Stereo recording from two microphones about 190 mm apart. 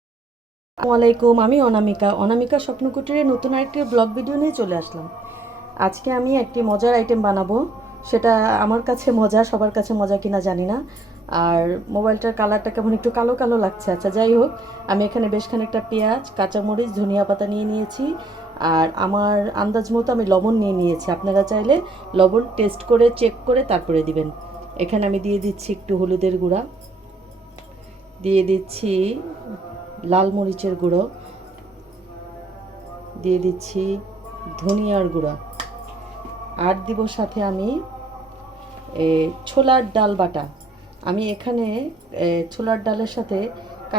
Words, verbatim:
আসসালামাইকুম, আমি অনামিকা অনামিকা স্বপ্নকুটিরের নতুন আরেকটি ব্লগ ভিডিও নিয়ে চলে আসলাম। আজকে আমি একটি মজার আইটেম বানাবো, সেটা আমার কাছে মজা, সবার কাছে মজা কিনা জানি না। আর মোবাইলটার কালারটা কেমন একটু কালো কালো লাগছে। আচ্ছা যাই হোক, আমি এখানে বেশ খানিকটা পেঁয়াজ, কাঁচামরিচ, ধনিয়া পাতা নিয়ে নিয়েছি। আর আমার আন্দাজ মতো আমি লবণ নিয়ে নিয়েছি। আপনারা চাইলে লবণ টেস্ট করে চেক করে তারপরে দিবেন। এখানে আমি দিয়ে দিচ্ছি একটু হলুদের গুঁড়া, দিয়ে দিচ্ছি লাল মরিচের গুঁড়ো, দিয়ে দিচ্ছি ধনিয়ার গুঁড়া, আর দিব সাথে আমি ছোলার ডাল বাটা। আমি এখানে ছোলার ডালের সাথে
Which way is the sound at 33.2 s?
35° right (ahead or behind).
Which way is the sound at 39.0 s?
25° right (ahead or behind).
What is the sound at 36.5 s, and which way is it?
A woman's voice, 30° right (ahead or behind).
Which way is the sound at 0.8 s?
20° right (ahead or behind).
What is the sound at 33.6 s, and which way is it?
A woman's voice, 35° right (ahead or behind).